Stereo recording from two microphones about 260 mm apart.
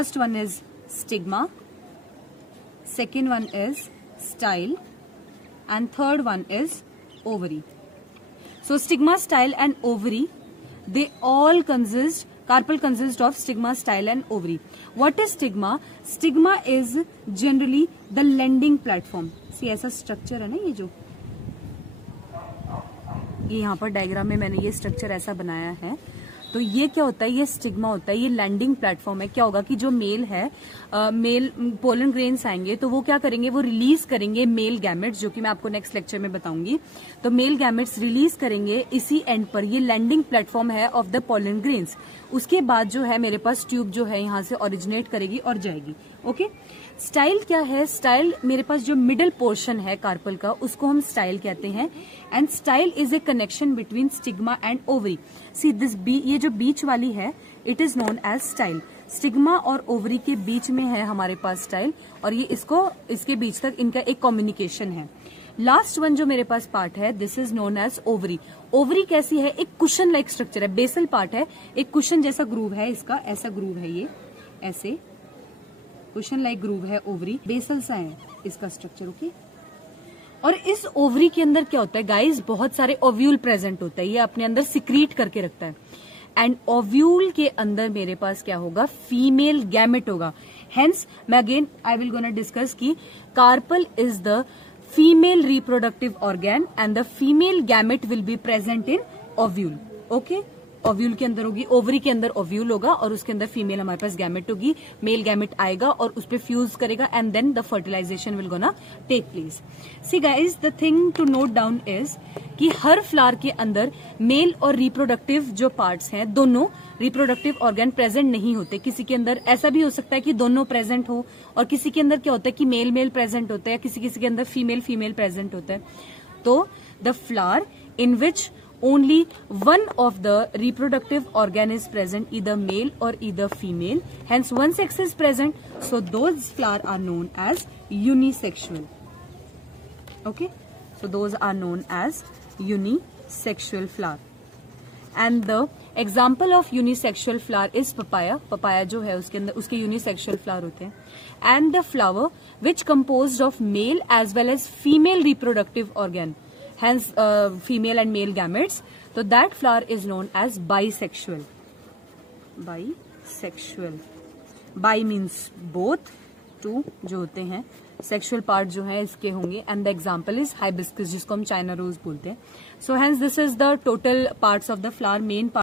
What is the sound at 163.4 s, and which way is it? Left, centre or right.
Speech, centre.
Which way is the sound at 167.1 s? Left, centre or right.
Centre.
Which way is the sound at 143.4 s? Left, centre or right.
Centre.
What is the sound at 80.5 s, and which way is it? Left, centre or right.
A woman's voice, centre.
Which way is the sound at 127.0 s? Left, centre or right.
Centre.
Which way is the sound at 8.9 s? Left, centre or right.
Centre.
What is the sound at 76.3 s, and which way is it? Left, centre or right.
A woman's voice, left.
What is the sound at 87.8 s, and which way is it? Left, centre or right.
A man's voice, left.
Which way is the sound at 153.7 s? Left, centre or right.
Centre.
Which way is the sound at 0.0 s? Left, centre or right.
Centre.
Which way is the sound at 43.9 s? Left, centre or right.
Centre.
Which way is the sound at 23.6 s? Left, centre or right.
Centre.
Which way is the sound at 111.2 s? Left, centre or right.
Centre.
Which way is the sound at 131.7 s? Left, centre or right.
Centre.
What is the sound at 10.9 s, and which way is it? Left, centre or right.
Speech, centre.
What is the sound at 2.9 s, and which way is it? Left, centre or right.
Speech, centre.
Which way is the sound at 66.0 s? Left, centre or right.
Centre.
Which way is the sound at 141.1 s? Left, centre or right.
Centre.